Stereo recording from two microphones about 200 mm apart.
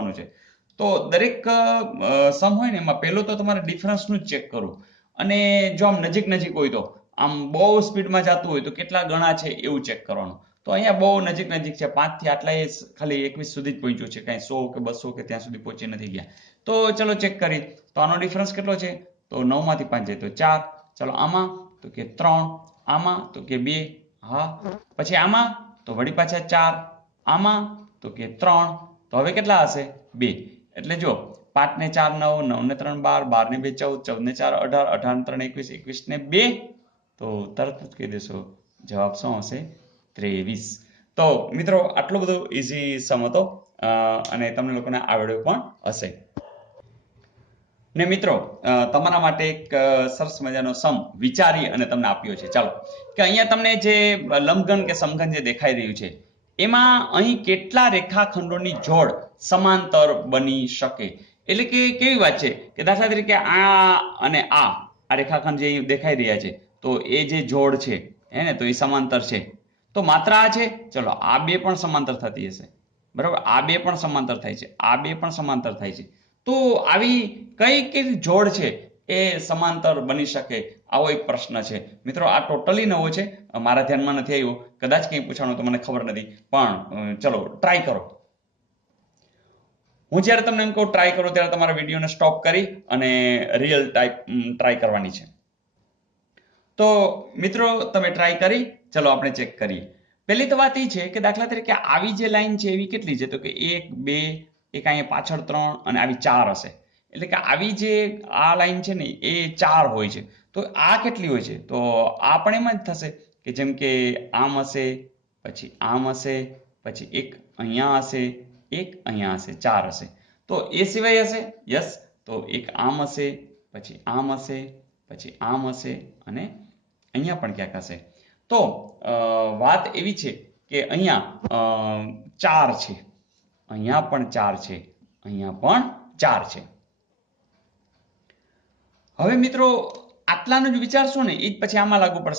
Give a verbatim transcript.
છે. તો દરેક સમ હોય ને એમાં પહેલો તો તમારે ડિફરન્સનું જ ચેક કરવું, અને જો આમ નજીક નજીક હોય તો આમ બહુ સ્પીડમાં જતું હોય તો કેટલા ગણા છે એવું ચેક કરવાનું. તો અહીંયા બહુ નજીક નજીક છે, પાંચ થી આટલા એ ખાલી એકવીસ સુધી જ પહોંચ્યું છે, કાંઈ સો કે બસો કે ત્યાં સુધી પહોંચી નથી ગયા. તો ચલો ચેક કરી. તો આનો ડિફરન્સ કેટલો છે? તો નવ માંથી પાંચ જાય તો ચાર. ચલો આમાં તો કે ત્રણ, આમાં તો કે બે, હા. પછી આમાં તો વળી પાછા ચાર, આમાં તો કે ત્રણ. તો હવે કેટલા હશે? બે. એટલે જો પાંચ ને ચાર નવ, નવ ને ત્રણ બાર, બાર ને બે ચૌદ, ચૌદ ને ચાર અઢાર, અઢાર ને ત્રણ એકવીસ, એકવીસ ને બે તો તરત જ કહી દેશો જવાબ શું હશે? ત્રેવીસ. તો મિત્રો આટલો બધો ઈઝી સમ હતો અને તમને લોકોને આવડ્યો પણ હશે. ને મિત્રો તમારા માટે એક સરસ મજાનો સમ વિચારી અને તમને આપ્યો છે. ચાલો કે અહીંયા તમને જે લંબઘન કે સમઘન જે દેખાઈ રહ્યું છે એમાં અહીં કેટલા રેખાખંડોની જોડ સમાંતર બની શકે. એટલે કે કેવી વાત છે કે દાખલા તરીકે આ અને આ આ રેખાખંડ જે દેખાઈ રહ્યા છે તો એ જે જોડ છે હે ને તો એ સમાંતર છે. તો માત્ર આ છે, ચલો આ બે પણ સમાંતર થતી હશે, બરાબર. આ બે પણ સમાંતર થાય છે, આ બે પણ સમાંતર થાય છે. તો આવી કઈ કઈ જોડ છે એ સમાંતર બની શકે, આવો એક પ્રશ્ન છે. મિત્રો આ ટોટલી નવો છે, મારા ધ્યાનમાં નથી આવ્યો, કદાચ કંઈ પૂછવાનું તો મને ખબર નથી, પણ ચલો ટ્રાય કરો. હું જ્યારે તમને એમ કહું ટ્રાય કરો ત્યારે તમારા વિડીયોને સ્ટોપ કરી અને રિયલ ટાઈપ ટ્રાય કરવાની છે. તો મિત્રો તમે ટ્રાય કરી, ચલો આપણે ચેક કરીએ. પહેલી તો વાત એ છે કે દાખલા તરીકે આવી જે લાઈન છે એવી કેટલી છે? તો કે એક, બે, એક અહીંયા પાછળ ત્રણ અને આવી ચાર હશે. એટલે કે આવી જે આ લાઈન છે ને એ ચાર હોય છે. તો આ કેટલી હોય છે? તો આ પણ એમ જ થશે કે જેમ કે આમ હશે, પછી આમ હશે, પછી એક અહીંયા હશે, એક અહીંયા હશે, ચાર હશે. તો એ સિવાય હશે, યસ. તો એક આમ હશે, પછી આમ હશે, પછી આમ હશે અને અહીંયા પણ ક્યાંક હશે. તો વાત એવી છે કે અહીંયા ચાર છે, અહીંયા પણ ચાર છે, અહીંયા પણ ચાર છે. હવે મિત્રો આટલાનો જ વિચારશો ને એ જ પછી આમાં લાગુ પડશે.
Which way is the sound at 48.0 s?
45° right (ahead or behind).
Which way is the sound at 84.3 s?
70° right (ahead or behind).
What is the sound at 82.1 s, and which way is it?
Speech, 65° right (ahead or behind).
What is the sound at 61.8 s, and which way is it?
A man's voice, 65° right (ahead or behind).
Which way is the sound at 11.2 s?
65° right (ahead or behind).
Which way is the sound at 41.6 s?
50° right (ahead or behind).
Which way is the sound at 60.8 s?
55° right (ahead or behind).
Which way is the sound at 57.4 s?
50° right (ahead or behind).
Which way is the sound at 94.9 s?
45° right (ahead or behind).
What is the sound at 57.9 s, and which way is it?
Speech, 75° right (ahead or behind).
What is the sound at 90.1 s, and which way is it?
Speech, 45° right (ahead or behind).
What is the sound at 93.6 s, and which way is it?
Speech, 45° right (ahead or behind).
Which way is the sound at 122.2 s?
60° right (ahead or behind).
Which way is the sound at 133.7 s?
65° right (ahead or behind).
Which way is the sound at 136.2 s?
75° right (ahead or behind).